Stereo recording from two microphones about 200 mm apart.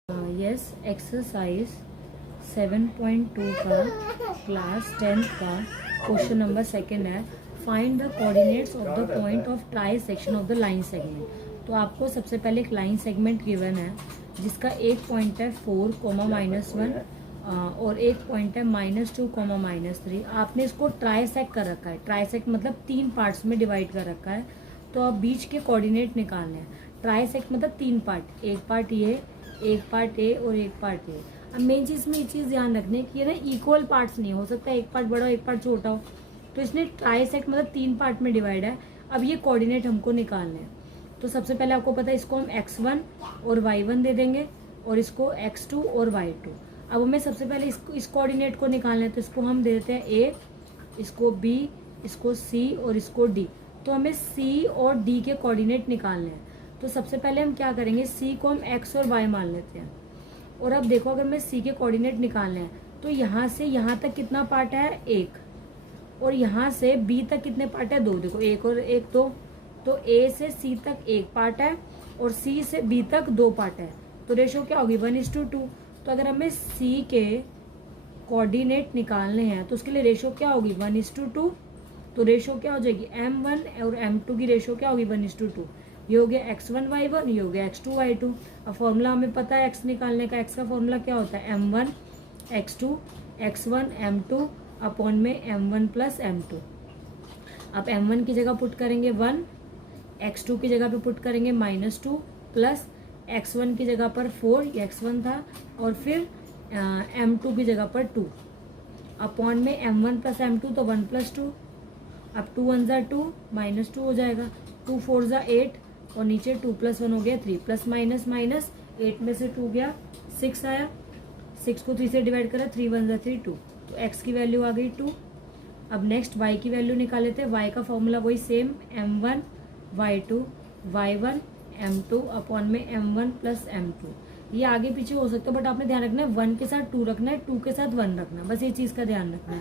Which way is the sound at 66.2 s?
55° right (ahead or behind).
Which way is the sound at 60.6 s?
55° right (ahead or behind).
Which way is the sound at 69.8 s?
55° right (ahead or behind).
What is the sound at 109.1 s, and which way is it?
A woman's voice, 55° right (ahead or behind).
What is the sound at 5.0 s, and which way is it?
A woman's voice, 55° right (ahead or behind).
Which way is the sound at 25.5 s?
55° right (ahead or behind).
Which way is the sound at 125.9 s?
60° right (ahead or behind).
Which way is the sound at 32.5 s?
65° right (ahead or behind).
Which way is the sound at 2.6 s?
55° right (ahead or behind).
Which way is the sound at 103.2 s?
55° right (ahead or behind).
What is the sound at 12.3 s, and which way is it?
A woman's voice, 55° right (ahead or behind).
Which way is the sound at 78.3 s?
55° right (ahead or behind).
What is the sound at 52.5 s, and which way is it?
A woman's voice, 55° right (ahead or behind).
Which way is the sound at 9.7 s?
60° right (ahead or behind).